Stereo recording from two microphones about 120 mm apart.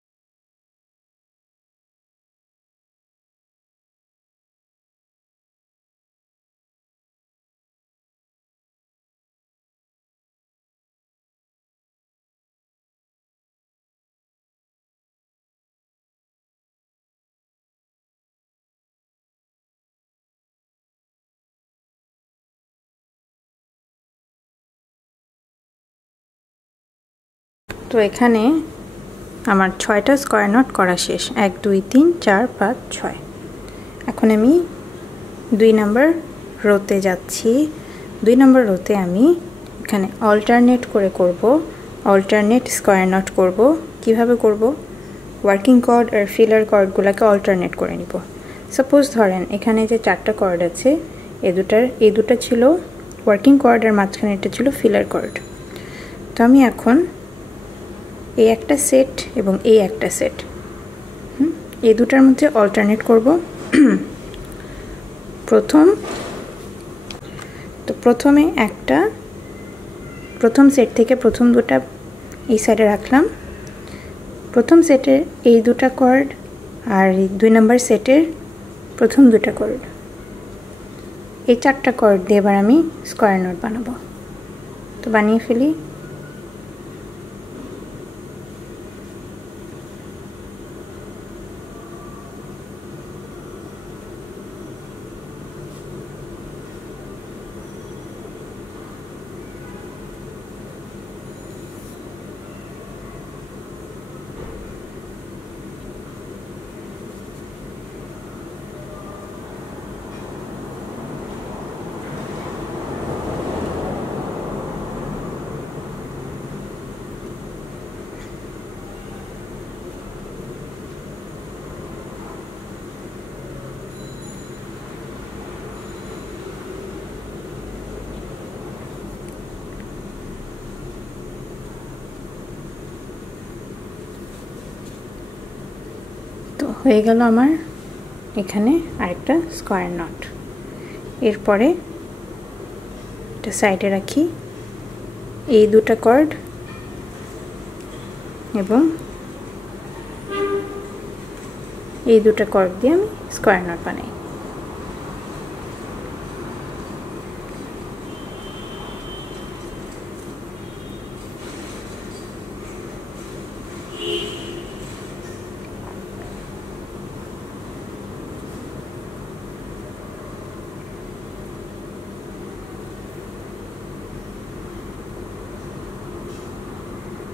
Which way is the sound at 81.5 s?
5° right (ahead or behind).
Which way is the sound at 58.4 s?
Centre (ahead or behind).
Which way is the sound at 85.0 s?
5° right (ahead or behind).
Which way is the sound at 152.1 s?
10° right (ahead or behind).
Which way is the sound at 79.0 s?
15° right (ahead or behind).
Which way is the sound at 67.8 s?
Centre (ahead or behind).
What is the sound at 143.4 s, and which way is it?
A woman's voice, centre (ahead or behind).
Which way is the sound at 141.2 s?
5° right (ahead or behind).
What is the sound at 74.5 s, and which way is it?
A woman's voice, 10° right (ahead or behind).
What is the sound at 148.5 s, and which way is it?
A woman's voice, 5° left (ahead or behind).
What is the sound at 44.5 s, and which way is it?
A woman's voice, centre (ahead or behind).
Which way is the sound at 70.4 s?
5° right (ahead or behind).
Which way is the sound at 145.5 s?
Centre (ahead or behind).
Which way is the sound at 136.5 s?
5° right (ahead or behind).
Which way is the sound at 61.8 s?
10° right (ahead or behind).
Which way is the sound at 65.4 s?
Centre (ahead or behind).